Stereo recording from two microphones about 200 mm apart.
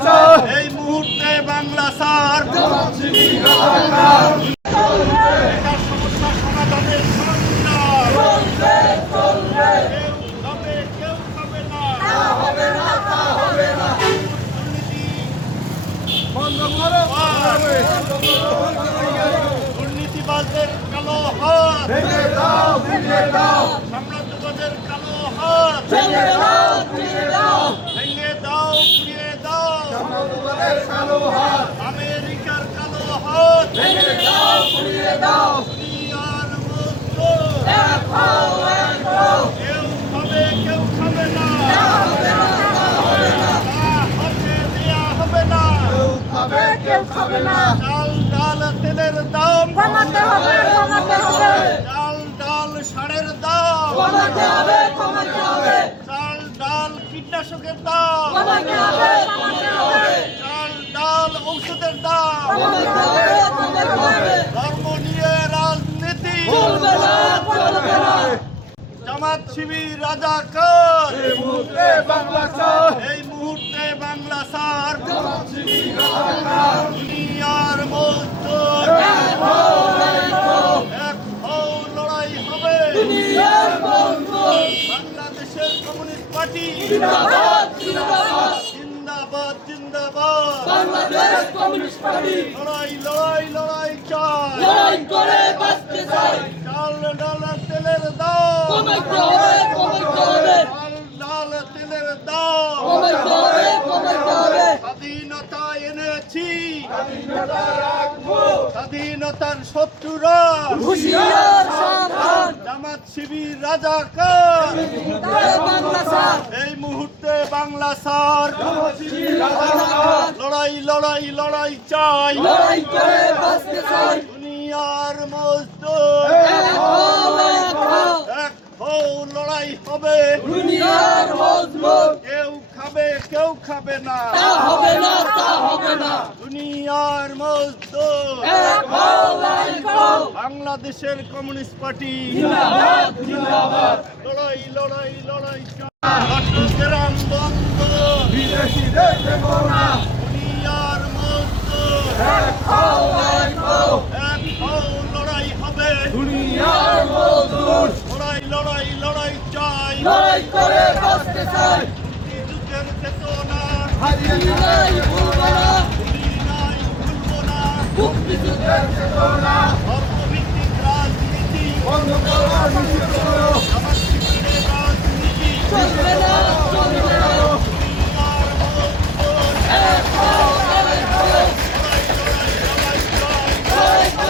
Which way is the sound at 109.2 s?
Centre (ahead or behind).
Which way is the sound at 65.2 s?
Centre (ahead or behind).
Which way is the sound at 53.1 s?
Centre (ahead or behind).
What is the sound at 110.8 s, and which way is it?
Battle cry, 15° left (ahead or behind).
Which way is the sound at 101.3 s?
5° left (ahead or behind).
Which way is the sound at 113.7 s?
5° right (ahead or behind).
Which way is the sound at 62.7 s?
15° left (ahead or behind).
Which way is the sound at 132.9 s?
5° right (ahead or behind).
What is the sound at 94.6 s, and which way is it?
Battle cry, 25° left (ahead or behind).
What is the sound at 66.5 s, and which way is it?
Speech, 20° left (ahead or behind).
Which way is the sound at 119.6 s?
20° left (ahead or behind).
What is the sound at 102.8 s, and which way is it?
Chatter, 25° left (ahead or behind).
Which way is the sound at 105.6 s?
Centre (ahead or behind).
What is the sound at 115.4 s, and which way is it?
Chatter, 15° left (ahead or behind).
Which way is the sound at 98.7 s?
25° left (ahead or behind).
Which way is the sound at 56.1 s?
Centre (ahead or behind).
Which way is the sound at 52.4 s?
Centre (ahead or behind).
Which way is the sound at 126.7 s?
20° left (ahead or behind).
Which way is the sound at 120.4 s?
5° right (ahead or behind).